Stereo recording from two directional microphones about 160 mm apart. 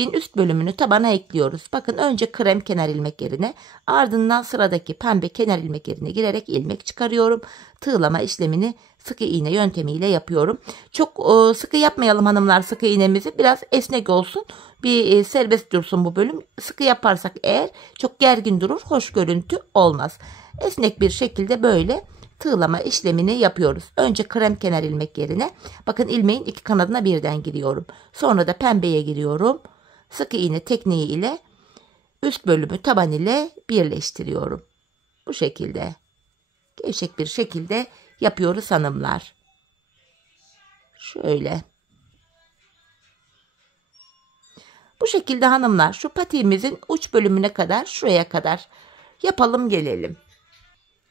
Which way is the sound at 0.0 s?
35° right (ahead or behind).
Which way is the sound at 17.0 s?
25° right (ahead or behind).